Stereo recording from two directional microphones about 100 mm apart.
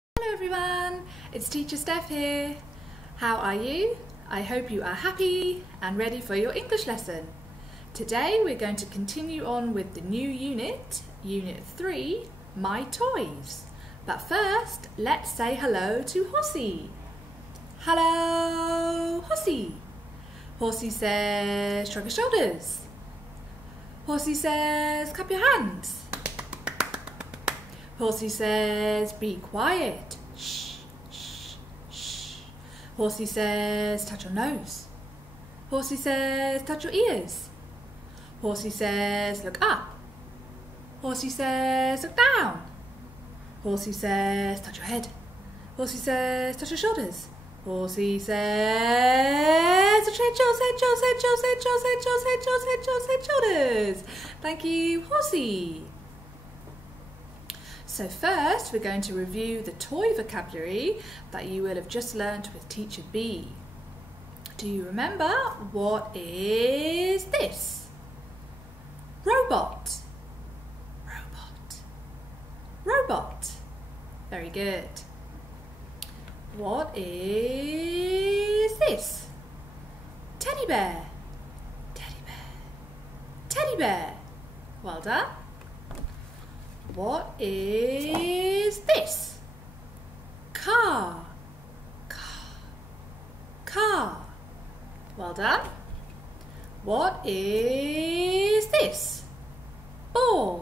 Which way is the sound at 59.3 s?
Centre (ahead or behind).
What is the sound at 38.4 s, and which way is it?
Speech, centre (ahead or behind).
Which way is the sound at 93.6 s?
Centre (ahead or behind).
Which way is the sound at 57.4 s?
Centre (ahead or behind).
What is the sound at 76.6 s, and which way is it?
Speech, 5° right (ahead or behind).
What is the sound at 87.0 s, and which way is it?
Speech, centre (ahead or behind).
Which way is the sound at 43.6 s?
Centre (ahead or behind).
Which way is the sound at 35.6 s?
Centre (ahead or behind).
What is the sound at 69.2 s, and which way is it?
Speech, centre (ahead or behind).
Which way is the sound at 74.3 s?
Centre (ahead or behind).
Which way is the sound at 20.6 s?
Centre (ahead or behind).